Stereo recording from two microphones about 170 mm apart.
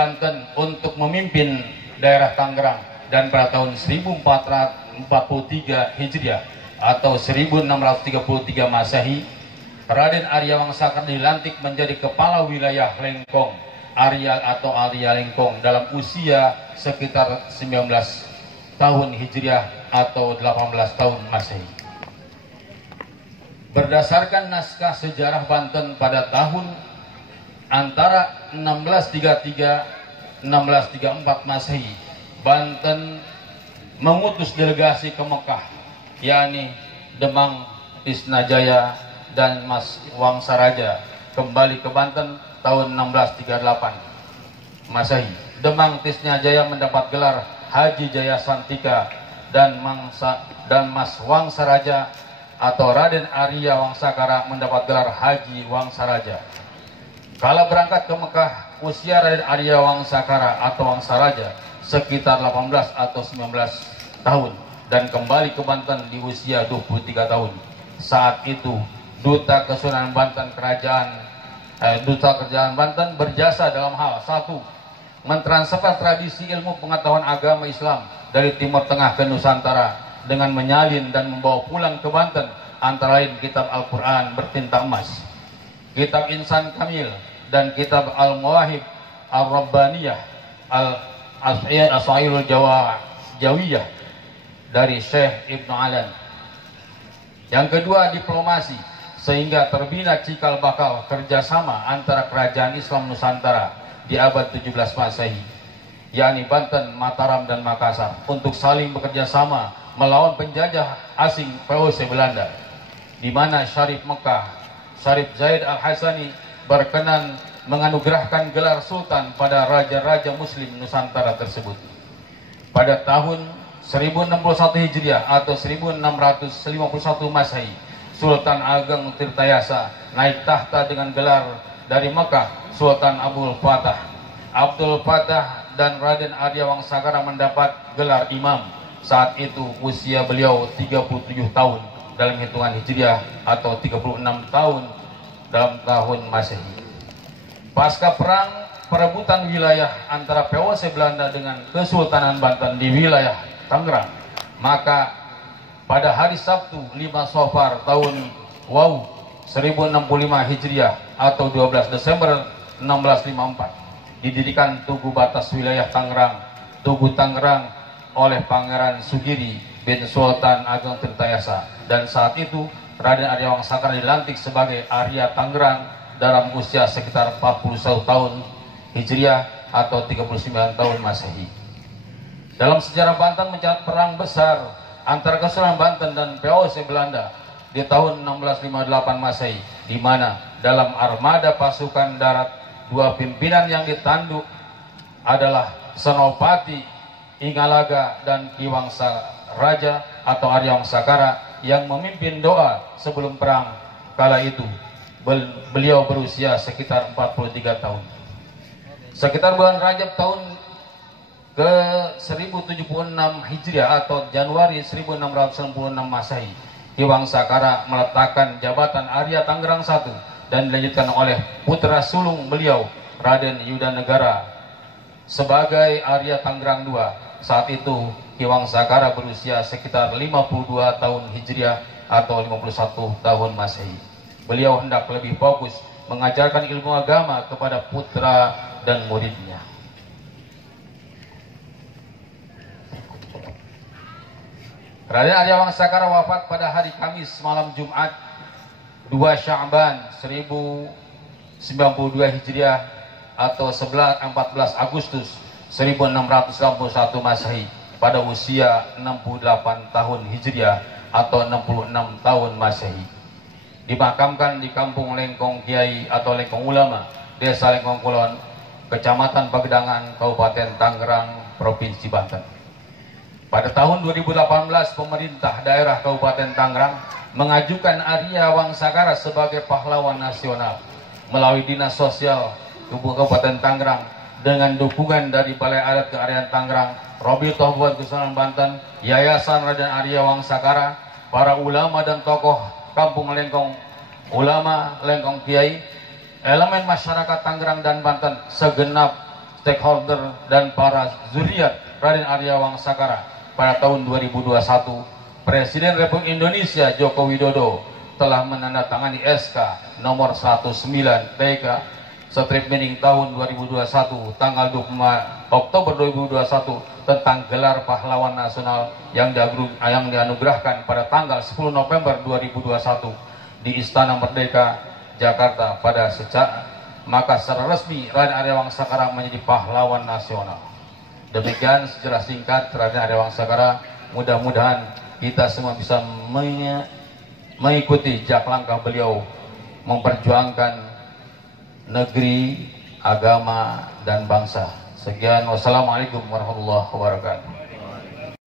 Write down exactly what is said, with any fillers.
Banten untuk memimpin daerah Tangerang dan pada tahun seribu empat ratus empat puluh tiga Hijriah atau seribu enam ratus tiga puluh tiga Masehi, Raden Arya Wangsa dilantik menjadi kepala wilayah Lengkong Arya atau Arya Lengkong dalam usia sekitar sembilan belas tahun Hijriah atau delapan belas tahun Masehi. Berdasarkan naskah sejarah Banten pada tahun antara enam belas tiga puluh tiga sampai enam belas tiga puluh empat Masehi, Banten mengutus delegasi ke Mekah, yakni Demang Tisnajaya dan Mas Wangsaraja kembali ke Banten tahun enam belas tiga puluh delapan Masehi. Demang Tisnajaya mendapat gelar Haji Jaya Santika dan Mangsa dan Mas Wangsaraja atau Raden Arya Wangsakara mendapat gelar Haji Wangsaraja. Kala berangkat ke Mekah, usia Raden Arya Wangsakara atau Wangsaraja sekitar delapan belas atau sembilan belas tahun dan kembali ke Banten di usia dua puluh tiga tahun. Saat itu Duta Kesultanan Banten Kerajaan eh, Duta Kerajaan Banten berjasa dalam hal satu, mentransfer tradisi ilmu pengetahuan agama Islam dari Timur Tengah ke Nusantara dengan menyalin dan membawa pulang ke Banten antara lain kitab Al-Quran bertinta emas, kitab Insan Kamil, dan kitab Al-Mawahib Al-Rabbaniyah Al-As'ailul Jawiyah dari Syekh Ibnu Alan. Yang kedua, diplomasi, sehingga terbina cikal bakal kerjasama antara kerajaan Islam Nusantara di abad tujuh belas Masehi, yakni Banten, Mataram, dan Makassar, untuk saling bekerja sama melawan penjajah asing V O C Belanda, di mana Syarif Mekah, Syarif Zaid Al-Hasani berkenan menganugerahkan gelar Sultan pada raja-raja Muslim Nusantara tersebut. Pada tahun seribu enam puluh satu Hijriah atau seribu enam ratus lima puluh satu Masehi, Sultan Ageng Tirtayasa naik tahta dengan gelar dari Mekah Sultan Abdul Fatah. Abdul Fatah dan Raden Arya Wangsakara mendapat gelar Imam. Saat itu usia beliau tiga puluh tujuh tahun dalam hitungan Hijriah atau tiga puluh enam tahun dalam tahun Masehi. Pasca perang, perebutan wilayah antara V O C Belanda dengan Kesultanan Banten di wilayah Tangerang, maka pada hari Sabtu lima Safar tahun Wow seribu enam puluh lima Hijriah atau dua belas Desember enam belas lima puluh empat didirikan Tugu Batas wilayah Tangerang, Tugu Tangerang, oleh Pangeran Sugiri bin Sultan Ageng Tirtayasa, dan saat itu Raden Arya Wangsakara dilantik sebagai Arya Tangerang dalam usia sekitar empat puluh satu tahun Hijriah atau tiga puluh sembilan tahun Masehi. Dalam sejarah Banten mencatat perang besar antara Kesultanan Banten dan V O C Belanda di tahun enam belas lima puluh delapan Masehi, di mana dalam armada pasukan darat dua pimpinan yang ditanduk adalah Senopati Ingalaga dan Ki Wangsa Raja atau Arya Wangsakara yang memimpin doa sebelum perang. Kala itu beliau berusia sekitar empat puluh tiga tahun. Sekitar bulan Rajab tahun ke seribu tujuh puluh enam Hijriah atau Januari seribu enam ratus sembilan puluh enam Masehi, Ki Wangsakara meletakkan jabatan Arya Tangerang satu dan dilanjutkan oleh putra sulung beliau Raden Yudanegara sebagai Arya Tangerang dua. Saat itu Ki Wangsakara berusia sekitar lima puluh dua tahun Hijriah atau lima puluh satu tahun Masehi. Beliau hendak lebih fokus mengajarkan ilmu agama kepada putra dan muridnya. Raden Arya Wangsakara wafat pada hari Kamis malam Jumat dua Sya'ban seribu sembilan puluh dua Hijriah atau empat belas Agustus seribu enam ratus delapan puluh satu Masehi pada usia enam puluh delapan tahun Hijriah atau enam puluh enam tahun Masehi. Dimakamkan di Kampung Lengkong Kiai atau Lengkong Ulama, Desa Lengkong Kulon, Kecamatan Pagedangan, Kabupaten Tangerang, Provinsi Banten. Pada tahun dua ribu delapan belas, pemerintah daerah Kabupaten Tangerang mengajukan Arya Wangsakara sebagai pahlawan nasional melalui Dinas Sosial Kabupaten Tangerang dengan dukungan dari Balai Adat Kearyan Tangerang, Robitoh Buat Kesultanan Banten, Yayasan Raden Arya Wangsakara, para ulama dan tokoh Kampung Lengkong Ulama, Lengkong Kiai, elemen masyarakat Tangerang dan Banten, segenap stakeholder dan para zuriat Raden Arya Wangsakara. Pada tahun dua ribu dua puluh satu, Presiden Republik Indonesia Joko Widodo telah menandatangani S K nomor sembilan belas T K strip miring tahun dua ribu dua puluh satu tanggal dua puluh lima Oktober dua ribu dua puluh satu tentang gelar pahlawan nasional yang dianugerahkan pada tanggal sepuluh November dua ribu dua puluh satu di Istana Merdeka Jakarta. Pada sejak maka secara resmi Raden Arya Wangsakara menjadi pahlawan nasional. Demikian sejarah singkat Raden Arya Wangsakara. Mudah-mudahan kita semua bisa mengikuti jejak langkah beliau memperjuangkan negeri, agama, dan bangsa. Sekian, wassalamualaikum warahmatullahi wabarakatuh.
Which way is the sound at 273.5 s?
20° left (ahead or behind).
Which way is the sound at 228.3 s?
20° left (ahead or behind).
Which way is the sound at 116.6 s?
20° left (ahead or behind).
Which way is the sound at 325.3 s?
20° left (ahead or behind).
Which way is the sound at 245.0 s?
20° left (ahead or behind).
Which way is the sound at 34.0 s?
60° left (ahead or behind).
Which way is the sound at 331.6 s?
20° left (ahead or behind).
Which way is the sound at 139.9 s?
20° left (ahead or behind).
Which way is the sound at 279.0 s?
20° left (ahead or behind).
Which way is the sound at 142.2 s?
20° left (ahead or behind).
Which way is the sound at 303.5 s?
20° left (ahead or behind).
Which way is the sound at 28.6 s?
60° left (ahead or behind).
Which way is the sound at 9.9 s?
60° left (ahead or behind).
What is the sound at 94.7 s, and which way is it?
Speech, 20° left (ahead or behind).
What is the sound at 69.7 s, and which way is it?
A man's voice, 20° left (ahead or behind).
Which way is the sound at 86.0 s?
20° left (ahead or behind).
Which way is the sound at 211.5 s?
20° left (ahead or behind).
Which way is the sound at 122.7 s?
25° left (ahead or behind).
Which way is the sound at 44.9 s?
20° left (ahead or behind).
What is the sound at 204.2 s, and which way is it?
A man's voice, 20° left (ahead or behind).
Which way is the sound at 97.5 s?
20° left (ahead or behind).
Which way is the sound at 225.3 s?
20° left (ahead or behind).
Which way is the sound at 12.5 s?
60° left (ahead or behind).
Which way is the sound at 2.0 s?
60° left (ahead or behind).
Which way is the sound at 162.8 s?
20° left (ahead or behind).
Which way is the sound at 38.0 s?
25° left (ahead or behind).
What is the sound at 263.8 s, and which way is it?
A man's voice, 20° left (ahead or behind).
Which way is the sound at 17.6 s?
60° left (ahead or behind).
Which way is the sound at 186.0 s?
20° left (ahead or behind).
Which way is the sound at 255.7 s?
20° left (ahead or behind).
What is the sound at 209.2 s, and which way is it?
Speech, 20° left (ahead or behind).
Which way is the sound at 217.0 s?
20° left (ahead or behind).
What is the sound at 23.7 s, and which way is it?
A man's voice, 60° left (ahead or behind).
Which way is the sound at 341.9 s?
20° left (ahead or behind).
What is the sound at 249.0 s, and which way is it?
Speech, 20° left (ahead or behind).